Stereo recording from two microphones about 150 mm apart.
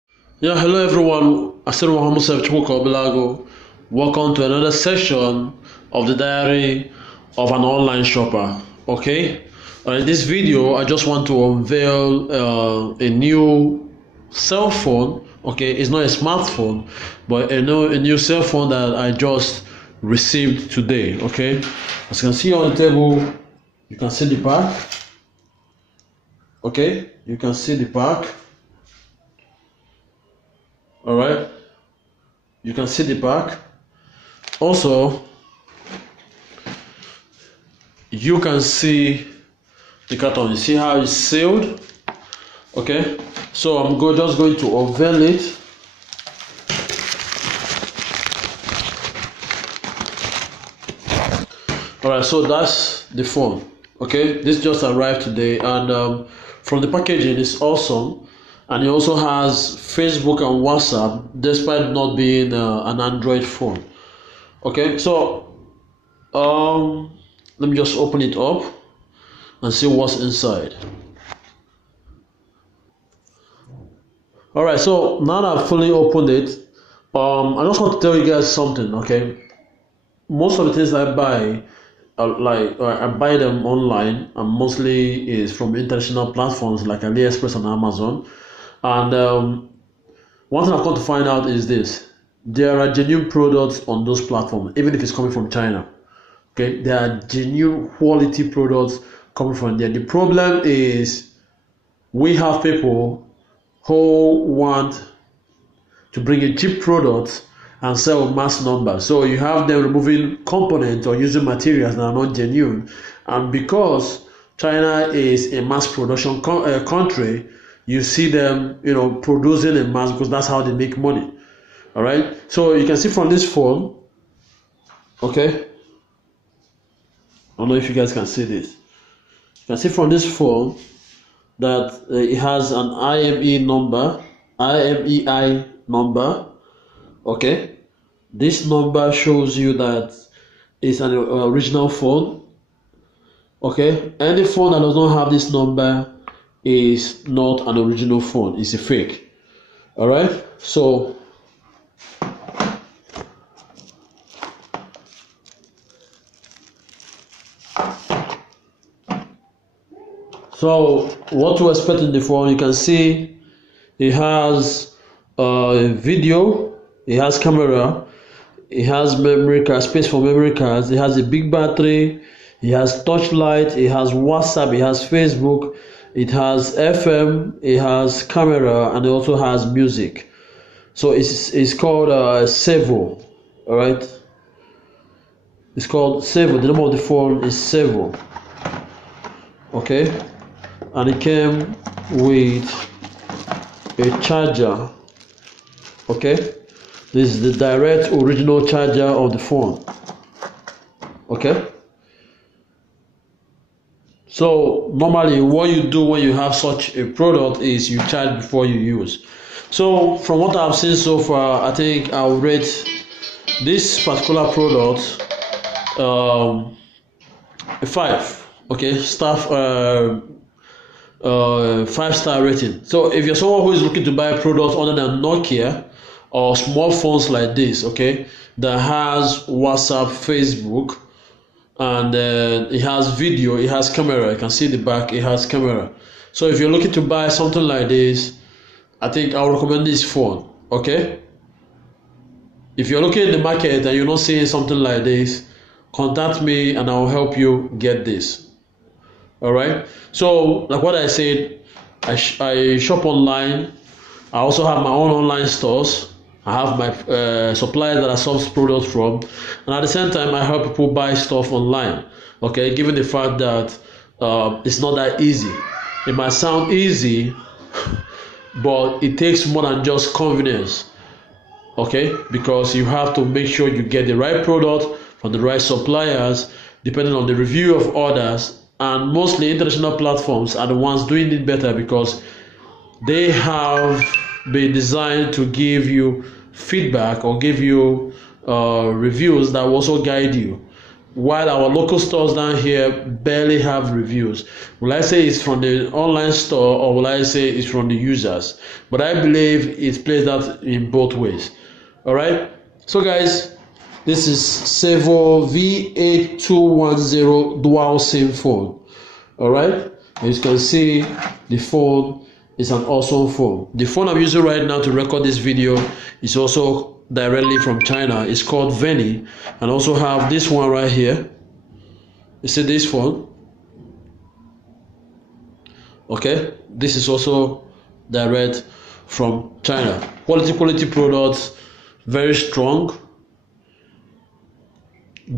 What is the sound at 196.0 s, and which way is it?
Speech, centre (ahead or behind).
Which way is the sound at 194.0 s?
5° left (ahead or behind).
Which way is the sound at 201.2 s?
5° left (ahead or behind).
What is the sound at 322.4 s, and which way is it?
A man's voice, 15° left (ahead or behind).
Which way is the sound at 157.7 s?
35° right (ahead or behind).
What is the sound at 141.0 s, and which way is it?
Speech, 25° left (ahead or behind).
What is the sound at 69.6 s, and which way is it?
Speech, 15° left (ahead or behind).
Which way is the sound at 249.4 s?
15° left (ahead or behind).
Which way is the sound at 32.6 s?
15° left (ahead or behind).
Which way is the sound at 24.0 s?
35° left (ahead or behind).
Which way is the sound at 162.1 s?
10° left (ahead or behind).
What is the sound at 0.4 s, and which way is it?
A man's voice, centre (ahead or behind).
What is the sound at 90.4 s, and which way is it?
A man's voice, 5° left (ahead or behind).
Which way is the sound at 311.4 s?
25° left (ahead or behind).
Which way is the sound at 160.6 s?
55° left (ahead or behind).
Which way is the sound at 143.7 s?
25° left (ahead or behind).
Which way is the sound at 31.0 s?
15° left (ahead or behind).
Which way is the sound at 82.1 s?
5° left (ahead or behind).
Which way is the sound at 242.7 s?
15° left (ahead or behind).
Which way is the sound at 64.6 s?
10° left (ahead or behind).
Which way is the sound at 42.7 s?
10° left (ahead or behind).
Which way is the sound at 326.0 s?
10° left (ahead or behind).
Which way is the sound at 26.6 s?
20° left (ahead or behind).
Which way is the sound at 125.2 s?
25° left (ahead or behind).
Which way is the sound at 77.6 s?
35° left (ahead or behind).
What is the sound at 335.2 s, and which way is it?
Finger snapping, 15° left (ahead or behind).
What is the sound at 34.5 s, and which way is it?
Speech, 20° left (ahead or behind).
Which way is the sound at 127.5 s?
25° left (ahead or behind).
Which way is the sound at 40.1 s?
10° left (ahead or behind).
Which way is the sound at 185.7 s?
5° left (ahead or behind).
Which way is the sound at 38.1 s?
10° left (ahead or behind).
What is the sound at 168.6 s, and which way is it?
Speech, 5° left (ahead or behind).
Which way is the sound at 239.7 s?
15° left (ahead or behind).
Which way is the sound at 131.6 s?
15° left (ahead or behind).